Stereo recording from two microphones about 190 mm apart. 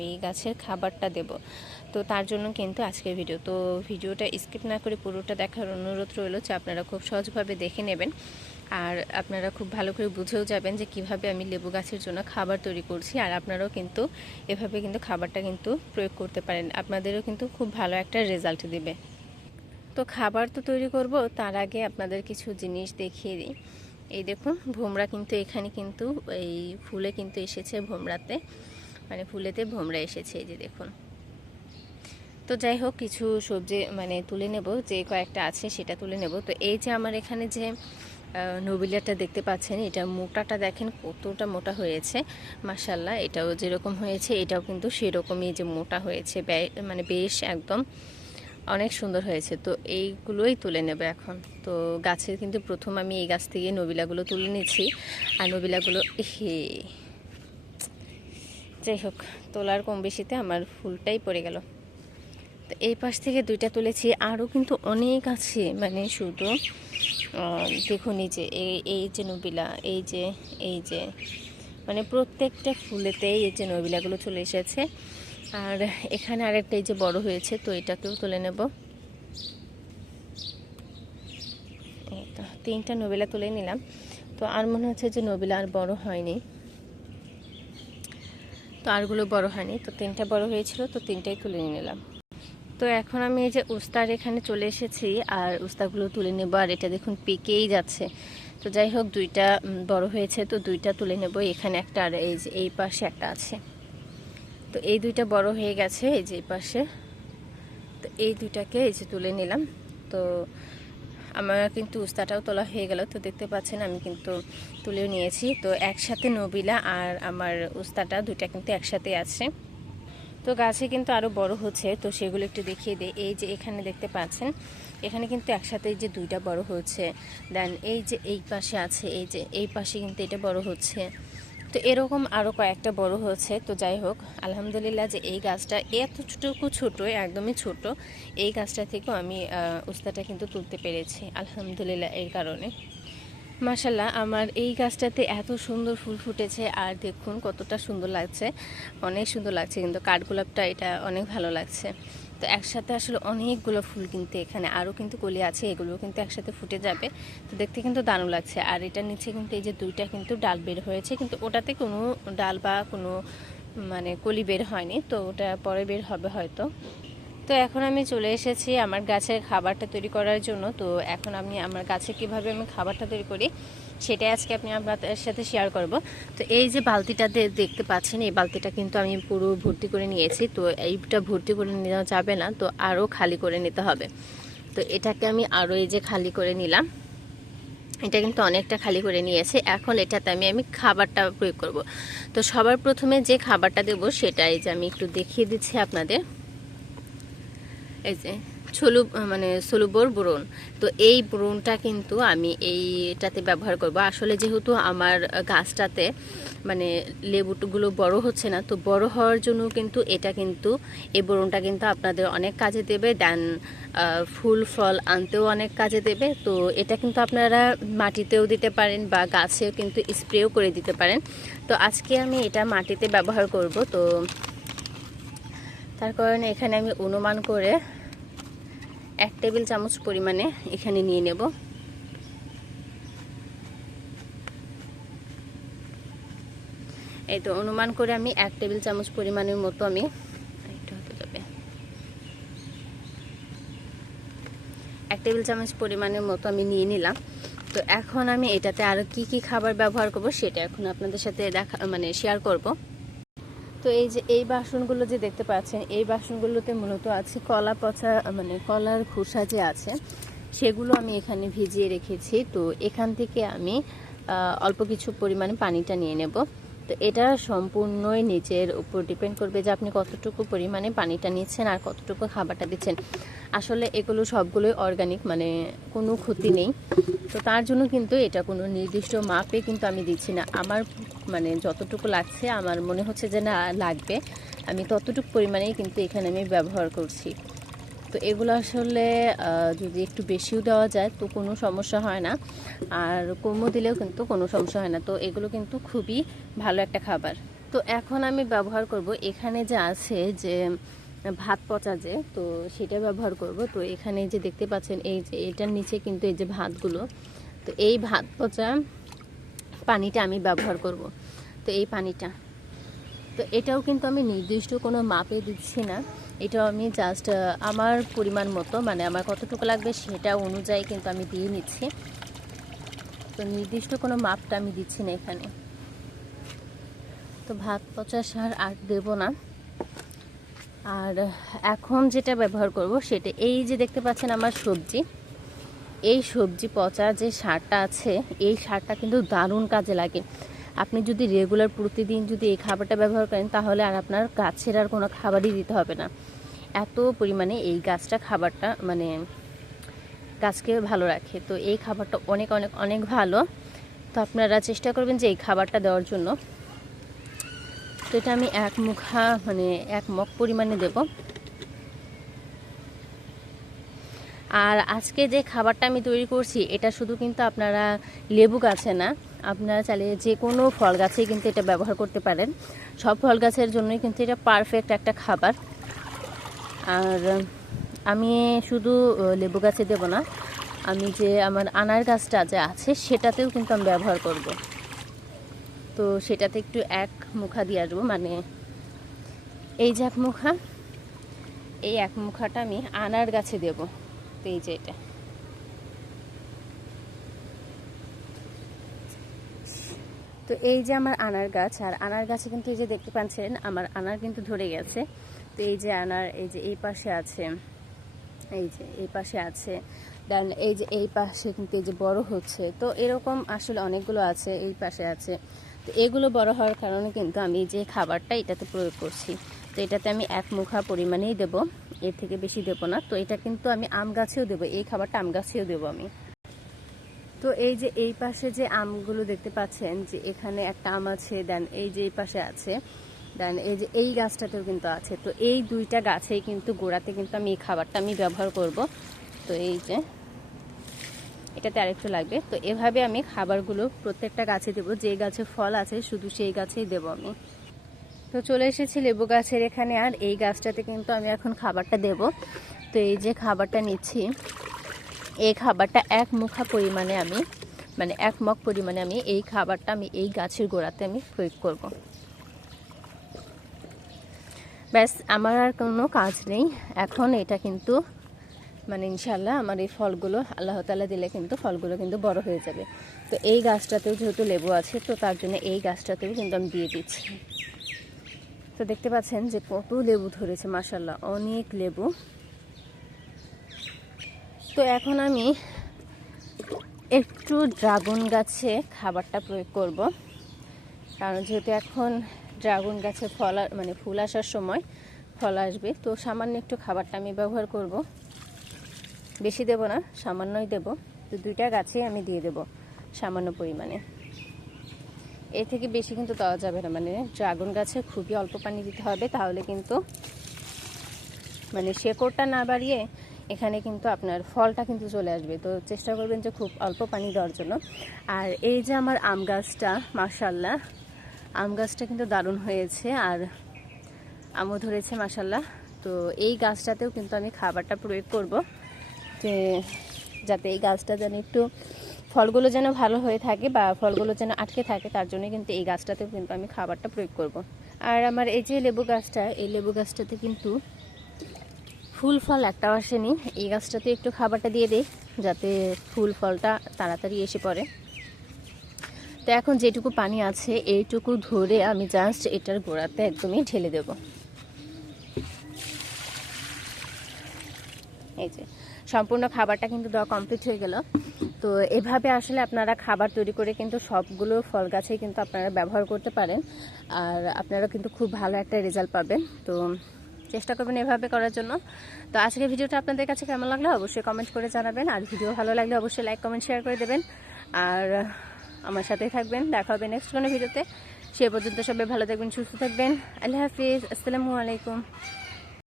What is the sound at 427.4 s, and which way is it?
A woman's voice, 15° left (ahead or behind).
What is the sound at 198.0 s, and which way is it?
Speech, 5° right (ahead or behind).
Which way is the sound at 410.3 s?
25° left (ahead or behind).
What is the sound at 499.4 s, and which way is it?
Speech, 5° left (ahead or behind).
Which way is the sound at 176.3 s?
10° right (ahead or behind).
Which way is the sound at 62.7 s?
5° right (ahead or behind).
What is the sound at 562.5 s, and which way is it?
Speech, 5° left (ahead or behind).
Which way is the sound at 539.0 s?
5° left (ahead or behind).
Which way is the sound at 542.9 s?
10° left (ahead or behind).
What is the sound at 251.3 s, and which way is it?
A woman's voice, 5° right (ahead or behind).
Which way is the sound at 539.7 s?
45° left (ahead or behind).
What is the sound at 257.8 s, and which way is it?
Speech, 10° left (ahead or behind).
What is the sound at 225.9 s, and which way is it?
A woman's voice, 15° right (ahead or behind).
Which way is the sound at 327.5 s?
Centre (ahead or behind).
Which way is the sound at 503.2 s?
Centre (ahead or behind).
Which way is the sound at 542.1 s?
35° left (ahead or behind).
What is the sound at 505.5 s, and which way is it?
Speech, 5° left (ahead or behind).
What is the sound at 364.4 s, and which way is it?
A woman's voice, centre (ahead or behind).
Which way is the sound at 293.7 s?
5° right (ahead or behind).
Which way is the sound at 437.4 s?
Centre (ahead or behind).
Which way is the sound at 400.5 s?
15° left (ahead or behind).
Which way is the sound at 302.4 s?
25° left (ahead or behind).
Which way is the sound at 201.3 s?
10° left (ahead or behind).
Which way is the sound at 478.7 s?
10° left (ahead or behind).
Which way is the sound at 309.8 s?
Centre (ahead or behind).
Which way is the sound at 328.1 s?
5° right (ahead or behind).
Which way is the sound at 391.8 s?
5° right (ahead or behind).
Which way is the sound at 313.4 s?
Centre (ahead or behind).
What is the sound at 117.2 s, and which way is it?
A woman's voice, centre (ahead or behind).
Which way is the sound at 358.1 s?
5° right (ahead or behind).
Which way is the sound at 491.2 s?
Centre (ahead or behind).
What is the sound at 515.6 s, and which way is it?
Speech, 10° left (ahead or behind).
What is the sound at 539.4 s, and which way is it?
Speech, 20° left (ahead or behind).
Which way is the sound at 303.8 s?
5° left (ahead or behind).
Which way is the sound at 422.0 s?
10° left (ahead or behind).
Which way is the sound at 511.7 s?
5° left (ahead or behind).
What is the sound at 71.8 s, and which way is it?
A woman's voice, 5° right (ahead or behind).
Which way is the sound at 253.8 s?
Centre (ahead or behind).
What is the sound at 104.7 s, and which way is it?
Speech, 10° right (ahead or behind).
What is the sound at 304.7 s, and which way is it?
Speech, 5° right (ahead or behind).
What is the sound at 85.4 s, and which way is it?
A woman's voice, 10° left (ahead or behind).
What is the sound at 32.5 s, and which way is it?
Speech, 5° right (ahead or behind).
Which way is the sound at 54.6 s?
25° right (ahead or behind).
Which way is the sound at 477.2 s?
65° left (ahead or behind).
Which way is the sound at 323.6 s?
10° right (ahead or behind).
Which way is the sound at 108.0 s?
10° right (ahead or behind).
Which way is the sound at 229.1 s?
10° right (ahead or behind).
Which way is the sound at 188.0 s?
5° right (ahead or behind).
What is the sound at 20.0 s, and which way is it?
A woman's voice, centre (ahead or behind).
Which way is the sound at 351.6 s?
Centre (ahead or behind).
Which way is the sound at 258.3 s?
20° left (ahead or behind).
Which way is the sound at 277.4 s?
5° left (ahead or behind).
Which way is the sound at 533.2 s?
10° right (ahead or behind).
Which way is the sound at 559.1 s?
Centre (ahead or behind).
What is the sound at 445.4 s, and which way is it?
Speech, 10° left (ahead or behind).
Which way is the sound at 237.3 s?
10° right (ahead or behind).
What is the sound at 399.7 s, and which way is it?
Vehicle, 10° left (ahead or behind).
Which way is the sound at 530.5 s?
10° left (ahead or behind).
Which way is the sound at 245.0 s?
10° right (ahead or behind).